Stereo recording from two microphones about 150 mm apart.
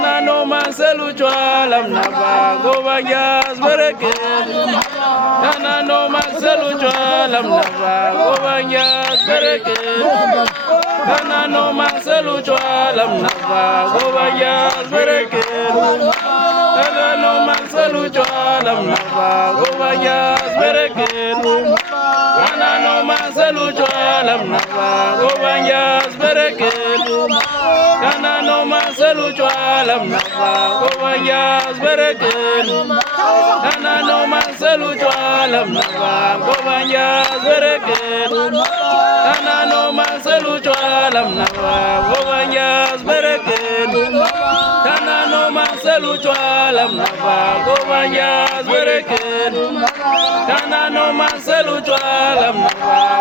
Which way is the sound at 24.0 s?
10° right (ahead or behind).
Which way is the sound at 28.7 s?
10° right (ahead or behind).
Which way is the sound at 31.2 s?
10° right (ahead or behind).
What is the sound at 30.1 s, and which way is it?
Music, 30° left (ahead or behind).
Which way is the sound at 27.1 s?
55° left (ahead or behind).